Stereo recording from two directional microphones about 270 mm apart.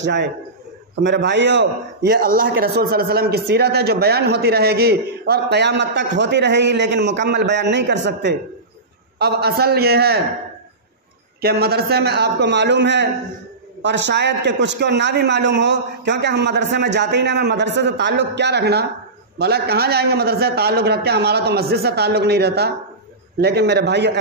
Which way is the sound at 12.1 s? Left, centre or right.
Right.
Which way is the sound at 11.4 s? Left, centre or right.
Right.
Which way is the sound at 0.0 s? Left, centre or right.
Right.